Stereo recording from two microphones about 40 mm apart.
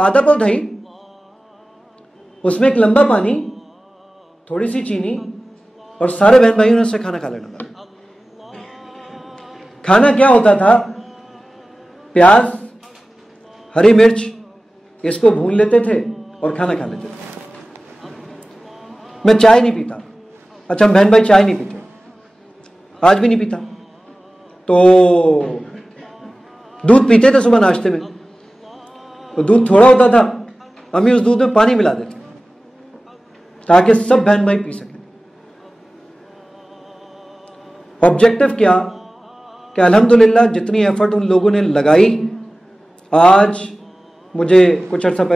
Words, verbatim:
आधा पाव दही, उसमें एक लंबा पानी, थोड़ी सी चीनी, और सारे बहन भाइयों ने उससे खाना खा लेना था। खाना क्या होता था? प्याज, हरी मिर्च, इसको भून लेते थे और खाना खा लेते थे। मैं चाय नहीं पीता। अच्छा, हम बहन भाई चाय नहीं पीते, आज भी नहीं पीता। तो दूध पीते थे सुबह नाश्ते में, तो दूध थोड़ा होता था, अम्मी उस दूध में पानी मिला देते ताकि सब बहन भाई पी सकें। ऑब्जेक्टिव क्या कि अल्हम्दुलिल्लाह जितनी एफर्ट उन लोगों ने लगाई, आज मुझे कुछ अर्सा पहले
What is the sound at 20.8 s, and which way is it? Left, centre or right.
A man's voice, centre.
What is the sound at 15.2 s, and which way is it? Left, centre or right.
A man's voice, left.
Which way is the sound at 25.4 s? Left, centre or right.
Centre.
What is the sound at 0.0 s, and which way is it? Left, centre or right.
A man's voice, left.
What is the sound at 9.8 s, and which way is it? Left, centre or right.
A man's voice, left.